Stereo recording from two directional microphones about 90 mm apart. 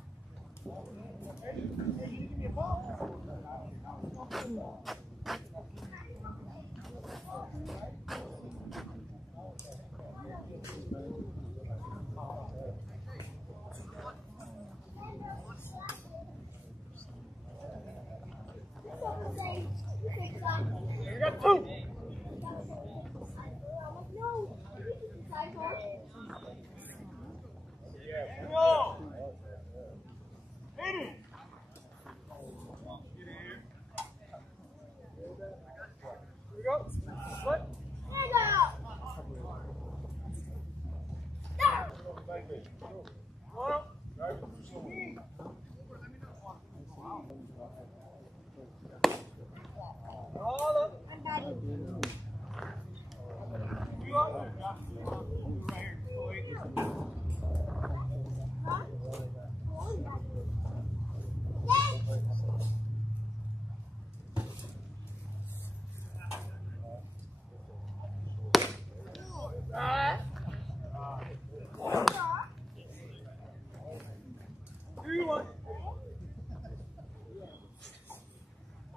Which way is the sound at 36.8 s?
25° left (ahead or behind).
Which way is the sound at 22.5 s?
Centre (ahead or behind).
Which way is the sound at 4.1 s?
Centre (ahead or behind).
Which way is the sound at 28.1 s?
10° left (ahead or behind).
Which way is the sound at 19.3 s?
20° right (ahead or behind).